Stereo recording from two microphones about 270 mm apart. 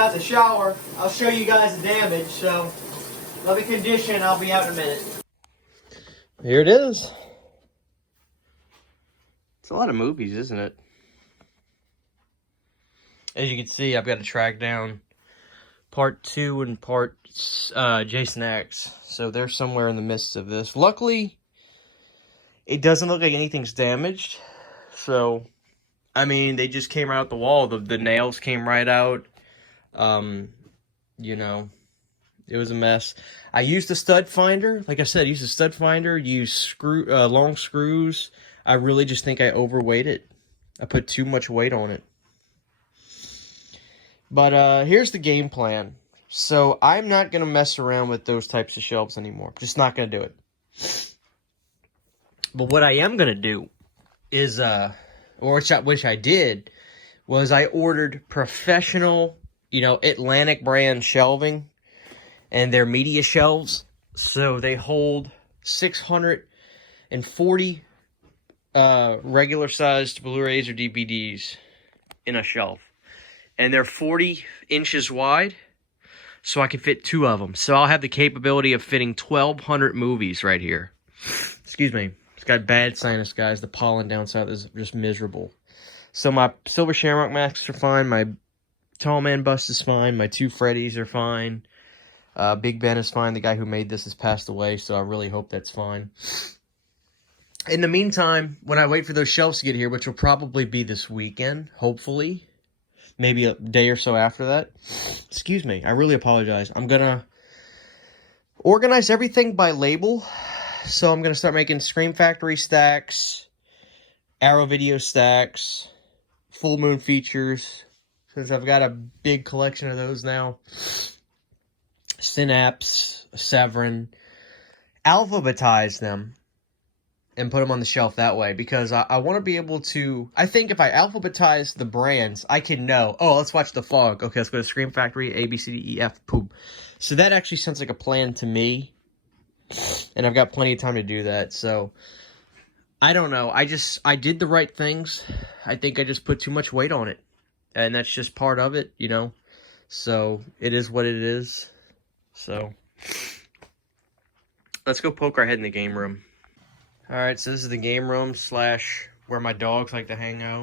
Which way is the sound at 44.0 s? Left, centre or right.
Centre.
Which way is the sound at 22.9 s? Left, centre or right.
Centre.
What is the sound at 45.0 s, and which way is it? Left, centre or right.
Speech, centre.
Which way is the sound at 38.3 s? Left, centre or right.
Left.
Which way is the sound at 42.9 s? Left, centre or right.
Left.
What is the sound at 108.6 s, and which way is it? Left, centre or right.
Speech, centre.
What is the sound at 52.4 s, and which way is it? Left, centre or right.
Speech, centre.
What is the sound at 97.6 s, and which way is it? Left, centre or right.
Speech, centre.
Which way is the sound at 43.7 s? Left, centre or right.
Left.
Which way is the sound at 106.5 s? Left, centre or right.
Left.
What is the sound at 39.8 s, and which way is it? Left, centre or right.
Speech, centre.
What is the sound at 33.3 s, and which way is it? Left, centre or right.
Speech, centre.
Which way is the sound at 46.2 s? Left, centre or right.
Centre.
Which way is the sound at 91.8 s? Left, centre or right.
Centre.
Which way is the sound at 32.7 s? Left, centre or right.
Left.